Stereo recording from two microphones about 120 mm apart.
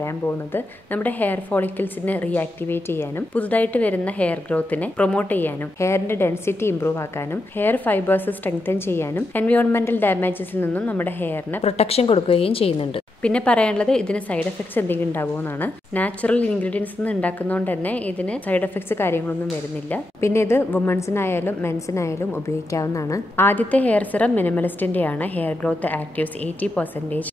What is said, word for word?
പറയാൻ പോകുന്നത് നമ്മുടെ ഹെയർ ഫോളിക്കിൾസിനെ റീആക്ടിവേറ്റ് ചെയ്യാനും പുതുതായിട്ട് വരുന്ന ഹെയർ ഗ്രോത്തിനെ പ്രൊമോട്ട് ചെയ്യാനും ഹെയറിന്റെ ഡെൻസിറ്റി ഇംപ്രൂവ് ആക്കാനും ഹെയർ ഫൈബേഴ്സ് സ്ട്രെങ്തൻ ചെയ്യാനും എൻവയോൺമെന്റൽ ഡാമേജസിൽ നിന്നും നമ്മുടെ ഹെയറിന് പ്രൊട്ടക്ഷൻ കൊടുക്കുകയും ചെയ്യുന്നുണ്ട്. പിന്നെ പറയാനുള്ളത് ഇതിന് സൈഡ് എഫക്ട്സ് എന്തെങ്കിലും ഉണ്ടാവുമെന്നാണ്. നാച്ചുറൽ ഇൻഗ്രീഡിയൻസ് നിന്ന് ഉണ്ടാക്കുന്നതുകൊണ്ട് തന്നെ ഇതിന് സൈഡ് എഫക്ട്സ് കാര്യങ്ങളൊന്നും വരുന്നില്ല. പിന്നെ ഇത് വുമൻസിനായാലും മെൻസിനായാലും ഉപയോഗിക്കാവുന്നതാണ്. ആദ്യത്തെ ഹെയർ സിറം മിനിമലിസ്റ്റിന്റെ ആണ്. Hair growth actives eighty percentage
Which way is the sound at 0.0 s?
15° left (ahead or behind).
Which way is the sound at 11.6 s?
60° left (ahead or behind).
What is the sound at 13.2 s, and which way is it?
A woman's voice, 10° left (ahead or behind).